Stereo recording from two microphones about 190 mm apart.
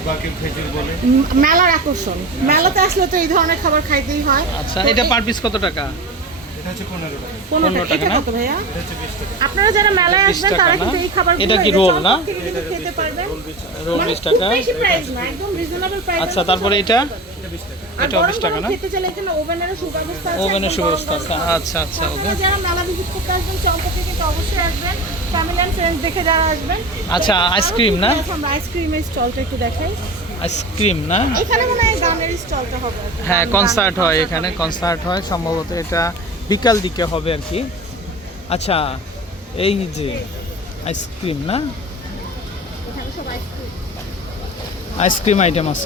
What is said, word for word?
মেলার আকর্ষণ, মেলাতে আসলে তো এই ধরনের খাবার খাইতেই হয়। আচ্ছা, এটা পার পিস কত টাকা? এটা হচ্ছে পনেরো টাকা। পনেরো টাকা না? কত ভাইয়া? এটা হচ্ছে বিশ টাকা। আপনারা যারা মেলায় আসবেন তারা কিন্তু এই খাবারগুলো এটা কি রোল না? খেতে পারবেন। রোল বিশ টাকা। বেশি প্রাইস না, একদম রিজনেবল প্রাইস। আচ্ছা, তারপরে এটা এটা বিশ টাকা। এটা বিশ টাকা না? খেতে চাইলে এখানে ওভেনের সুব্যবস্থা আছে। ওভেনের সুব্যবস্থা আছে। আচ্ছা আচ্ছা, ওকে। যারা মেলা ভিজিট করতে আসবেন চম্পা থেকে তো অবশ্যই আসবেন। ফ্যামিলি এন্ড ফ্রেন্ডস দেখে যারা আসবেন। আচ্ছা, আইসক্রিম না? আমরা আইসক্রিমের স্টলটা একটু দেখাই। আইসক্রিম না? এখানে মনে হয় গানের স্টলটা হবে। হ্যাঁ, কনসার্ট হয় এখানে, কনসার্ট হয় সম্ভবত। এটা বিকাল দিকে হবে আর কি। আচ্ছা, এই যে আইসক্রিম না? এখানে সব আইসক্রিম আইসক্রিম আইটেম আছে।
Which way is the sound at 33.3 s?
15° left (ahead or behind).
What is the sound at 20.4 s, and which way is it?
Speech, 35° left (ahead or behind).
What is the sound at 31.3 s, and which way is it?
Speech, 45° right (ahead or behind).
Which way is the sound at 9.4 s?
20° right (ahead or behind).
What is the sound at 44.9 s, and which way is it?
Speech, 35° left (ahead or behind).